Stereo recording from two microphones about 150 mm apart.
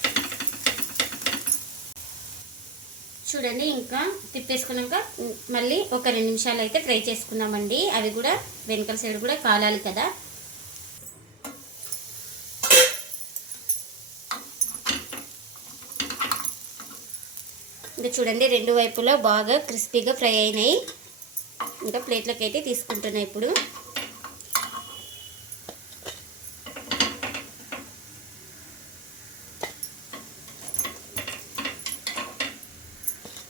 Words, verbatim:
చూడండి ఇంకా తిప్పేసుకున్నాక మళ్ళీ ఒక రెండు నిమిషాలు అయితే ఫ్రై చేసుకుందామండి. అవి కూడా వెనకాల సైడ్ కూడా కాలాలి కదా. ఇంకా చూడండి రెండు వైపులా బాగా క్రిస్పీగా ఫ్రై అయినాయి. ఇంకా ప్లేట్లోకి అయితే తీసుకుంటున్నాయి. ఇప్పుడు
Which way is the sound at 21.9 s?
65° right (ahead or behind).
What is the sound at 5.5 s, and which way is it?
A woman's voice, 60° right (ahead or behind).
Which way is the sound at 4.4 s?
80° right.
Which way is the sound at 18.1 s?
65° right (ahead or behind).